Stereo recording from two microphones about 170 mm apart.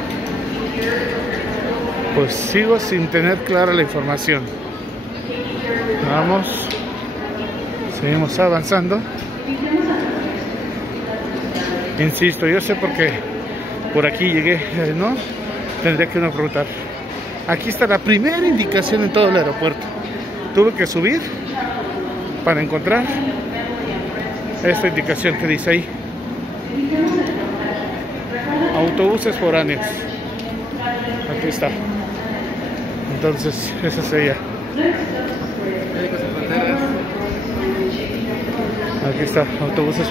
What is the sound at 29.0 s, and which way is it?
Speech, 5° right (ahead or behind).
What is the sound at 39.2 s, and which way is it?
Speech, 10° right (ahead or behind).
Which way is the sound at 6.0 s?
10° right (ahead or behind).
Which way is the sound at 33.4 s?
15° right (ahead or behind).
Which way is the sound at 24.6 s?
10° right (ahead or behind).